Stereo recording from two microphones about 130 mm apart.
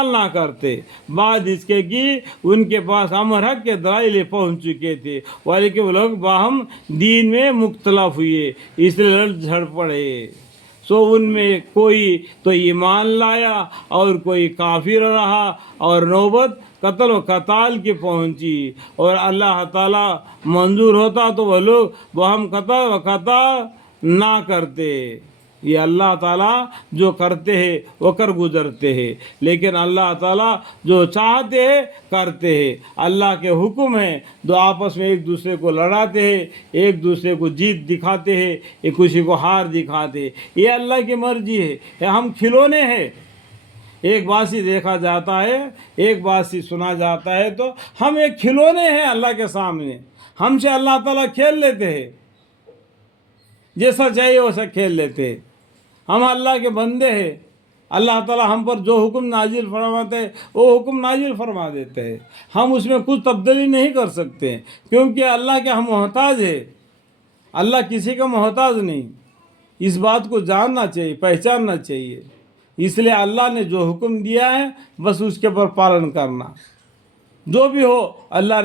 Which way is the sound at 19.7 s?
50° right (ahead or behind).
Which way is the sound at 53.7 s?
45° right (ahead or behind).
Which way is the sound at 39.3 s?
45° right (ahead or behind).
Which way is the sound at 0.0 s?
45° right (ahead or behind).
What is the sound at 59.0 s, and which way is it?
Speech, 35° right (ahead or behind).